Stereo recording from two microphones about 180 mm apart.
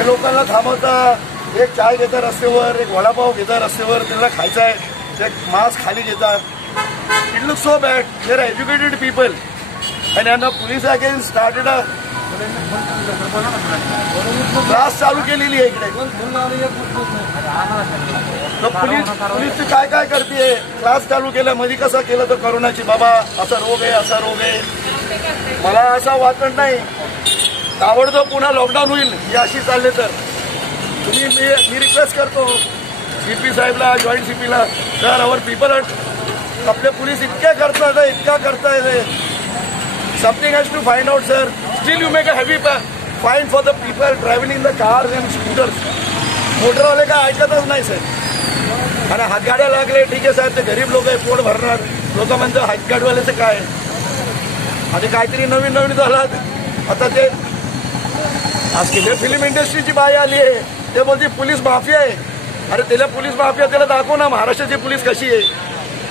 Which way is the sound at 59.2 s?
15° left (ahead or behind).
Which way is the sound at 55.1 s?
15° left (ahead or behind).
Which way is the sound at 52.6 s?
10° left (ahead or behind).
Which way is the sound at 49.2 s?
20° left (ahead or behind).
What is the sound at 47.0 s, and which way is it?
Speech, 15° left (ahead or behind).